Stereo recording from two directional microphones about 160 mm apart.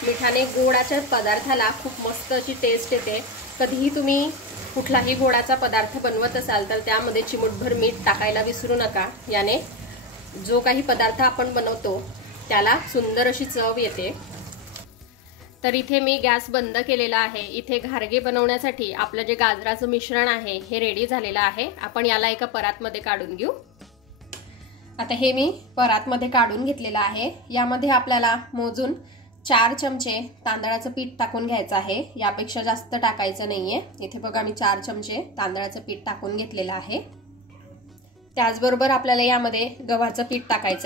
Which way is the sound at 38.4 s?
25° left (ahead or behind).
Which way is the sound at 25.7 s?
30° left (ahead or behind).